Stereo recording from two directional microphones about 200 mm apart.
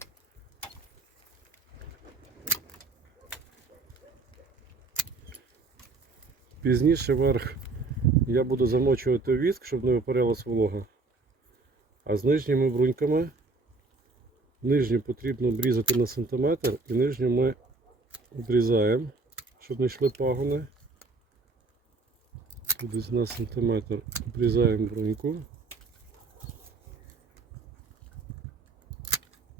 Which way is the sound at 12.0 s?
45° right (ahead or behind).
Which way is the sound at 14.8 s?
45° right (ahead or behind).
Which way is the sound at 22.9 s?
55° right (ahead or behind).